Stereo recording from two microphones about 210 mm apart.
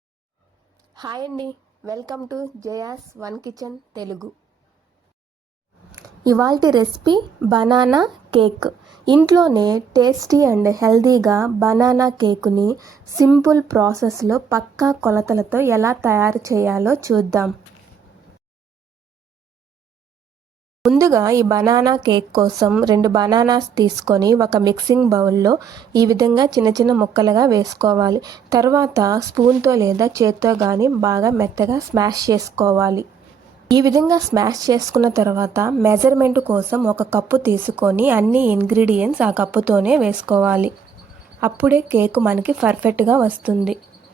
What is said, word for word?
Hi అండి, welcome to Jaya's one kitchen Telugu. ఇవాల్టి recipe banana cake. ఇంట్లోనే టేస్టీ అండ్ హెల్తీగా బనానా కేకుని సింపుల్ ప్రాసెస్లో పక్కా కొలతలతో ఎలా తయారు చేయాలో చూద్దాం. ముందుగా ఈ బనానా కేక్ కోసం రెండు బనానాస్ తీసుకొని ఒక మిక్సింగ్ బౌల్లో ఈ విధంగా చిన్న చిన్న ముక్కలుగా వేసుకోవాలి. తర్వాత స్పూన్తో లేదా చేత్తో కానీ బాగా మెత్తగా స్మాష్ చేసుకోవాలి. ఈ విధంగా స్మాష్ చేసుకున్న తర్వాత మెజర్మెంట్ కోసం ఒక కప్పు తీసుకొని అన్ని ఇంగ్రీడియంట్స్ ఆ కప్పుతోనే వేసుకోవాలి. అప్పుడే కేక్ మనకి పర్ఫెక్ట్గా వస్తుంది.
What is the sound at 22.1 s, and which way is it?
A woman's voice, 20° right (ahead or behind).